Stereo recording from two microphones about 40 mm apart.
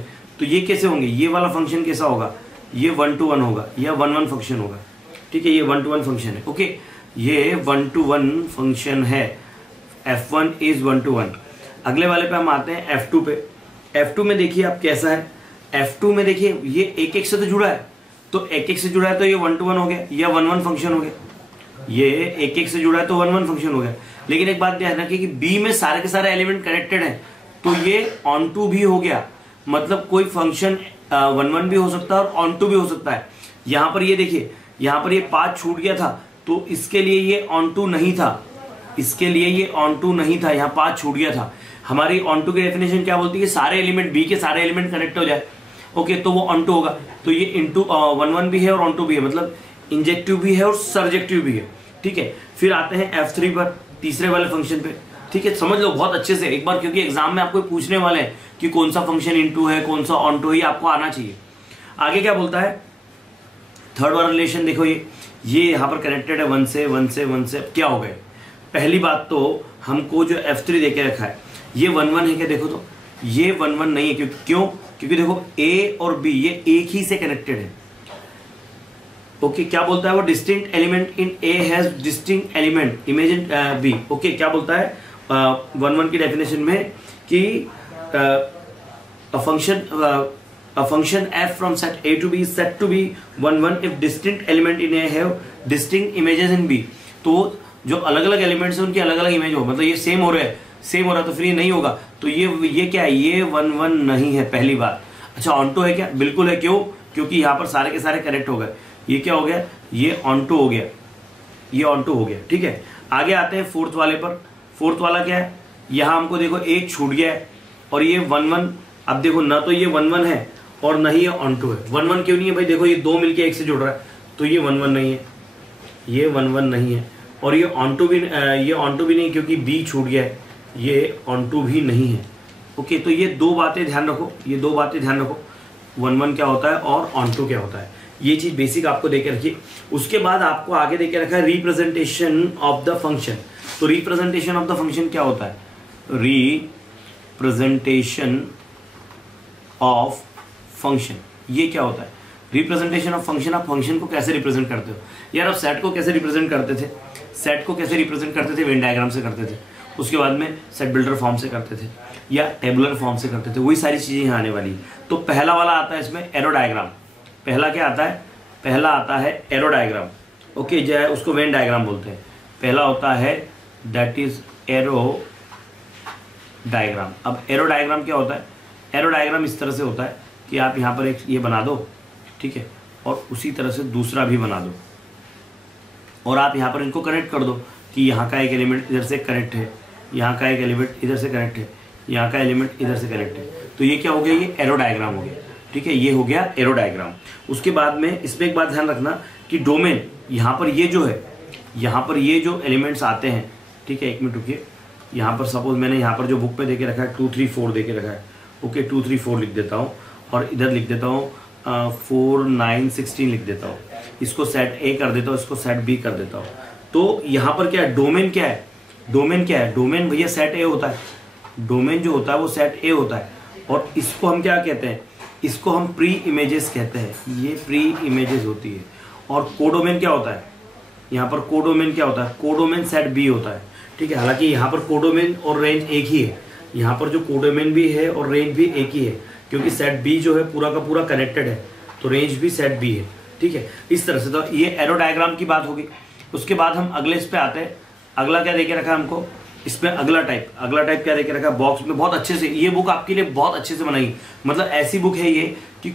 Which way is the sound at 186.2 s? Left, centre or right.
Centre.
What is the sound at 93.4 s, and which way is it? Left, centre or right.
Speech, centre.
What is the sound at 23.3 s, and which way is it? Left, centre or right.
Speech, centre.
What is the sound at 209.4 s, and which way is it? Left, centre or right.
Speech, centre.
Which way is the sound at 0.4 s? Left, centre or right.
Centre.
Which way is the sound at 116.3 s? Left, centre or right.
Centre.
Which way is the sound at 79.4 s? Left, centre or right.
Centre.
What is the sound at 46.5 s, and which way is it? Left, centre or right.
Speech, centre.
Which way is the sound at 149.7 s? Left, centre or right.
Centre.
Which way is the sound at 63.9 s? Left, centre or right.
Centre.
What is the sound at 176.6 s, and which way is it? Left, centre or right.
Speech, centre.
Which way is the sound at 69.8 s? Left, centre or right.
Centre.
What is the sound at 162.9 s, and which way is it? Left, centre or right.
Speech, centre.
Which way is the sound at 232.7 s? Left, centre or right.
Centre.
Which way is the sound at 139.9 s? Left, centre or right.
Centre.